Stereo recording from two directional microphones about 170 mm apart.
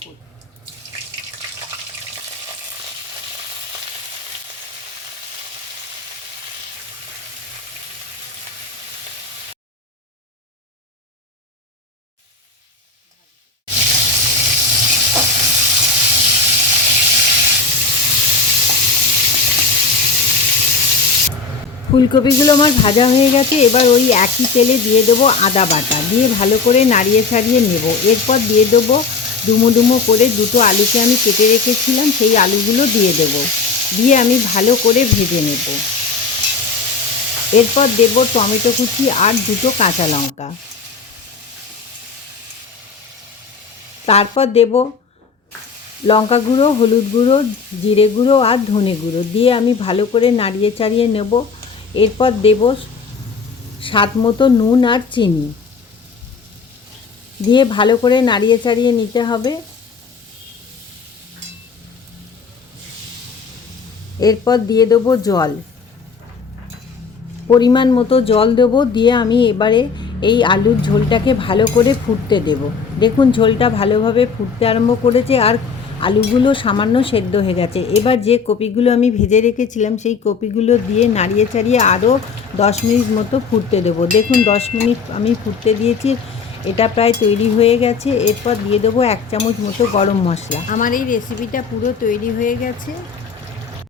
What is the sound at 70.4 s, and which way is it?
Speech, 30° left (ahead or behind).